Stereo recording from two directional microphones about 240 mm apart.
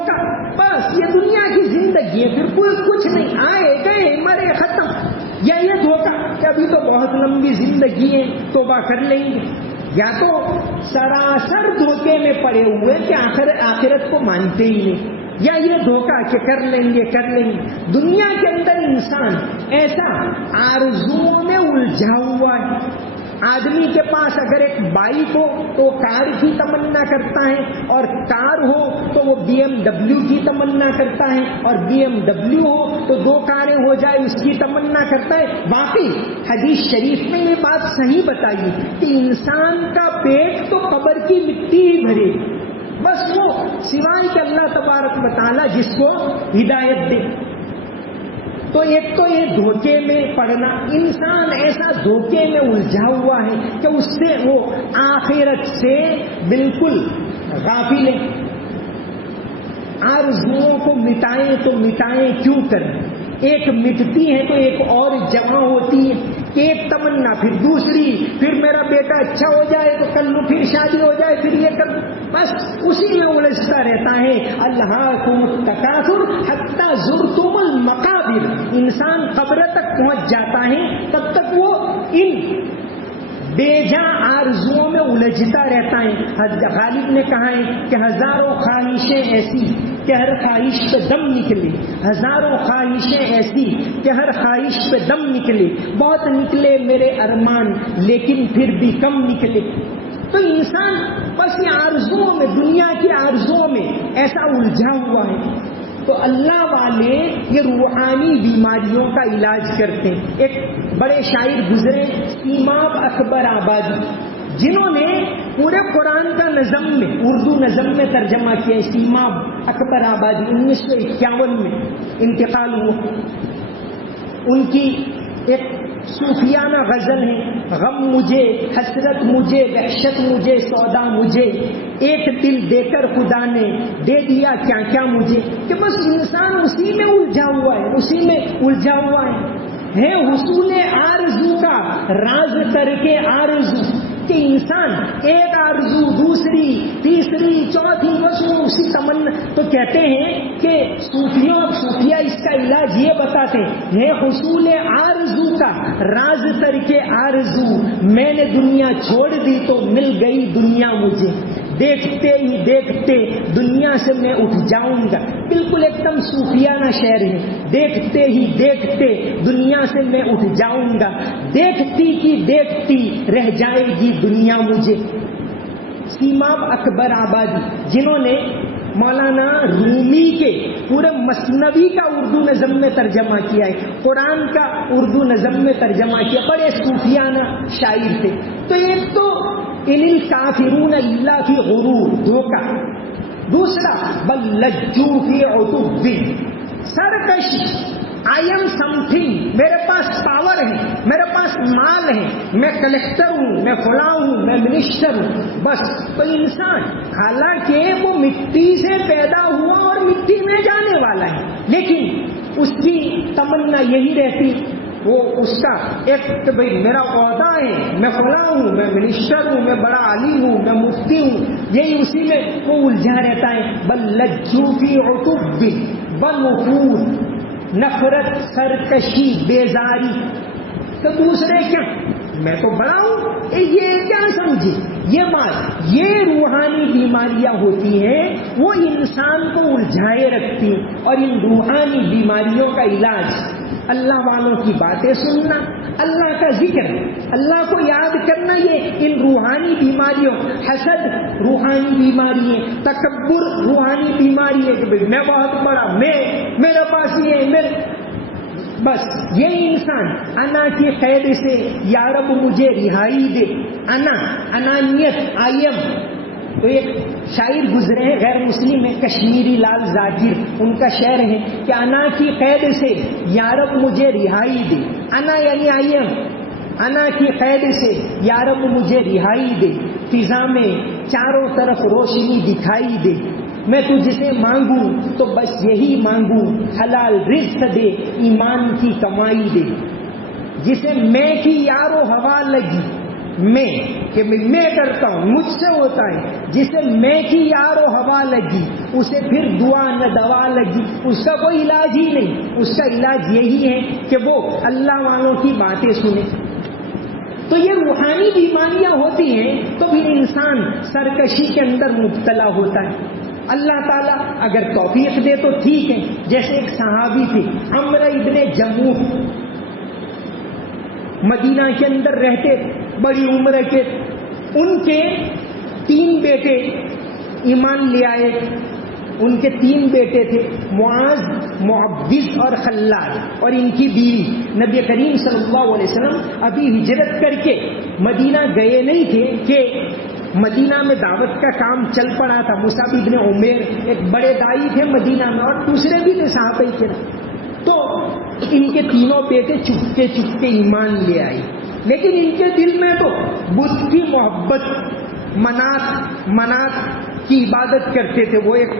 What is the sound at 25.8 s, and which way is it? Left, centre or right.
A woman's voice, left.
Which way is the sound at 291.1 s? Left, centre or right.
Left.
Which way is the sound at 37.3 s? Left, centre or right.
Left.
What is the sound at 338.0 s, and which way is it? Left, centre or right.
A man's voice, left.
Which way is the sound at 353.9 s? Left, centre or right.
Left.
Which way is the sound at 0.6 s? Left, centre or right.
Left.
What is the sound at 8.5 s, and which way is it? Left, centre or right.
A man's voice, left.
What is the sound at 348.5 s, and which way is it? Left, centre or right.
A man's voice, left.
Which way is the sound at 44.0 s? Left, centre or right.
Left.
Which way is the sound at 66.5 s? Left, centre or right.
Left.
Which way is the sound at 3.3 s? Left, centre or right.
Left.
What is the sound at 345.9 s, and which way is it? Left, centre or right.
A man's voice, left.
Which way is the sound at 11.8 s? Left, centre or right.
Left.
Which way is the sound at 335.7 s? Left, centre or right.
Left.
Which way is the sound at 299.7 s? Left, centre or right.
Left.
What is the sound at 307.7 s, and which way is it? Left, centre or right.
A man's voice, left.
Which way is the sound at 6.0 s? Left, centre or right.
Left.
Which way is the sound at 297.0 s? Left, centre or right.
Left.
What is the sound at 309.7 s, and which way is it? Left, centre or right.
A man's voice, left.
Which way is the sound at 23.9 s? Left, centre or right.
Left.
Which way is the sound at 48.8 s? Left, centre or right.
Left.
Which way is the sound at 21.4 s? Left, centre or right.
Left.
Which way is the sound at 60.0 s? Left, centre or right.
Left.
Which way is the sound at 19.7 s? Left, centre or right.
Left.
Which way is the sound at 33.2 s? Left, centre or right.
Left.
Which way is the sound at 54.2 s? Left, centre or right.
Left.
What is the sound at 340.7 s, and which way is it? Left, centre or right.
A man's voice, left.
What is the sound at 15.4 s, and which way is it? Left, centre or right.
A man's voice, left.